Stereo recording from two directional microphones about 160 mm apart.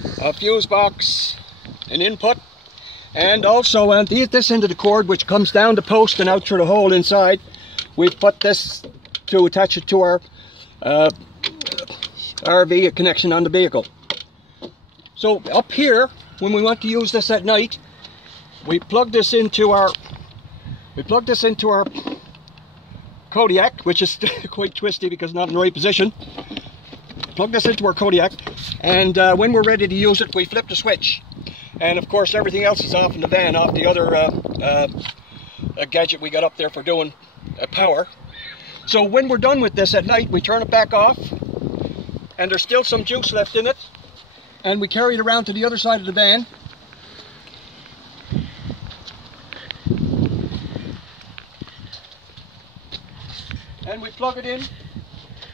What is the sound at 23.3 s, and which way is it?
Speech, 55° left (ahead or behind).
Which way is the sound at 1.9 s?
45° left (ahead or behind).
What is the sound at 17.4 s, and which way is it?
Speech, 40° left (ahead or behind).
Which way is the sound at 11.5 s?
25° left (ahead or behind).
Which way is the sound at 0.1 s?
30° left (ahead or behind).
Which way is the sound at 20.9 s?
65° left (ahead or behind).